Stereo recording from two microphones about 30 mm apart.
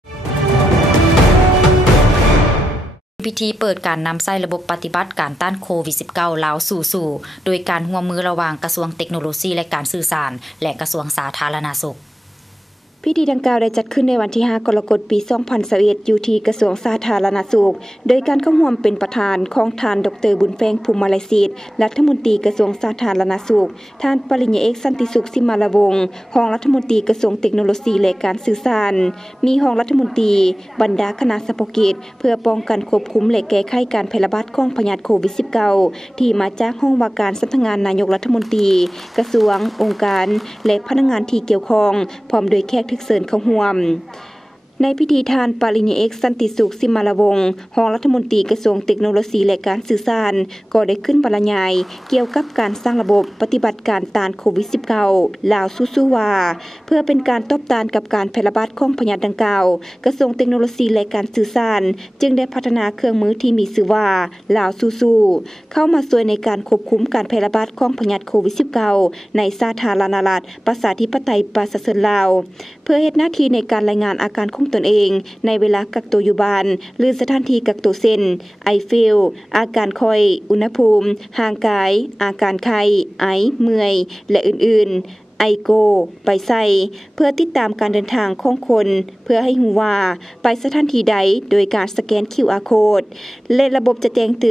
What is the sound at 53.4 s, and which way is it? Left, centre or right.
A woman's voice, centre.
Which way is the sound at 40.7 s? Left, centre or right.
Centre.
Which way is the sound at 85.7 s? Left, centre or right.
Left.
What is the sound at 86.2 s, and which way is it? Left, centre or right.
A woman's voice, centre.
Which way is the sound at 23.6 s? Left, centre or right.
Centre.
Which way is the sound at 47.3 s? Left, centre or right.
Centre.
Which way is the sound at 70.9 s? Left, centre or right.
Centre.